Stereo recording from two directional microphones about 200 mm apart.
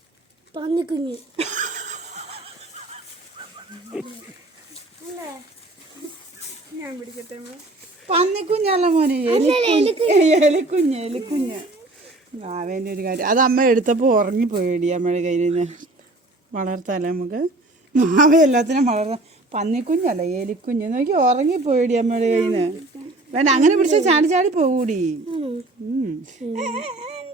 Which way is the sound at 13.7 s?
40° right (ahead or behind).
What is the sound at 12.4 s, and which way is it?
Speech, 35° right (ahead or behind).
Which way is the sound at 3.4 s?
25° right (ahead or behind).